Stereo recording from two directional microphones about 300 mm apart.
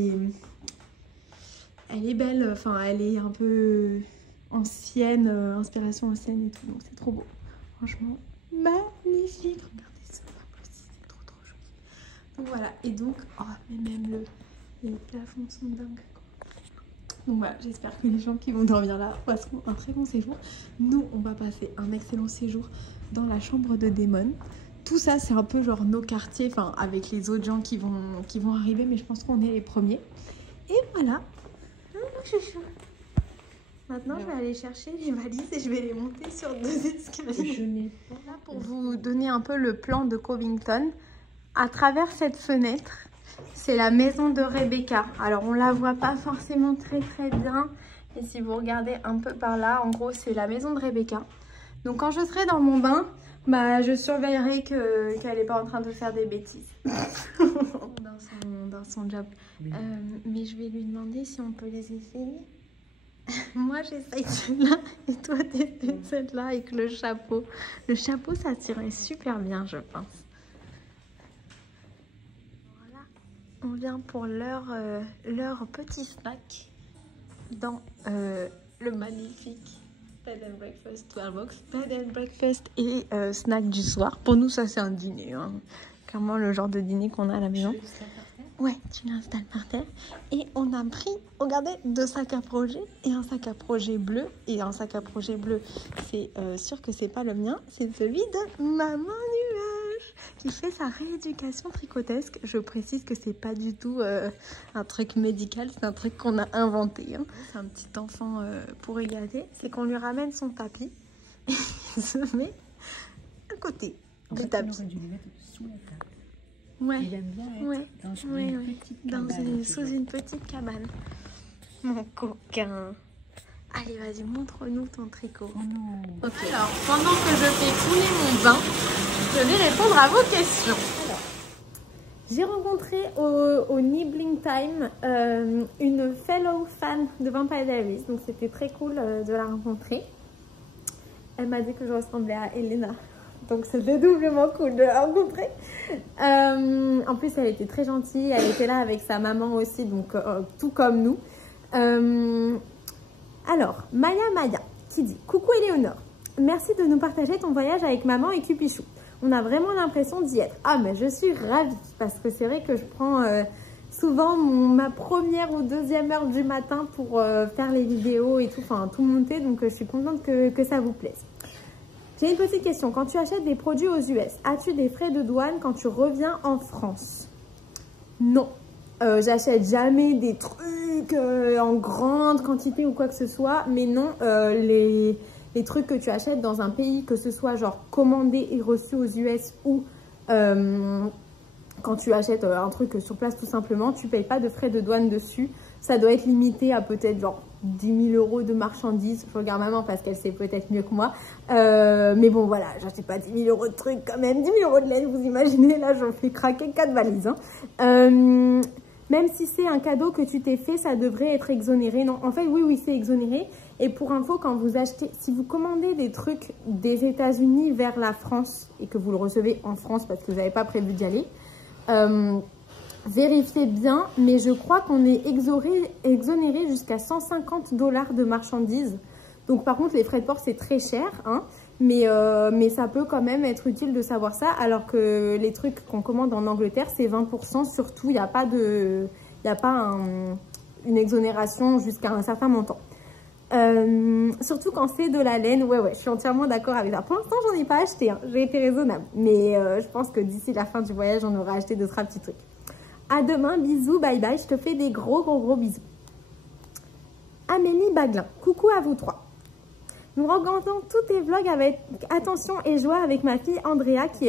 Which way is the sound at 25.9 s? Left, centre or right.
Centre.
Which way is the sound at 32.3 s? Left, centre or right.
Centre.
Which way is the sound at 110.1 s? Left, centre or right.
Centre.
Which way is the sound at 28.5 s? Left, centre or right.
Right.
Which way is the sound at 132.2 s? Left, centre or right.
Centre.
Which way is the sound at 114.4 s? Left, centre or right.
Centre.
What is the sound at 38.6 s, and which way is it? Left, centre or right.
Speech, centre.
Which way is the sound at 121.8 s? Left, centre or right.
Centre.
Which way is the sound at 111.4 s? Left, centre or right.
Centre.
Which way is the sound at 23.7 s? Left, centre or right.
Left.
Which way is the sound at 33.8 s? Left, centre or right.
Centre.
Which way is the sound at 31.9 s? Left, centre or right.
Centre.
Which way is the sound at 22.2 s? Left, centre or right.
Centre.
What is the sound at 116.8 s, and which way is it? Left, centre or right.
A woman's voice, centre.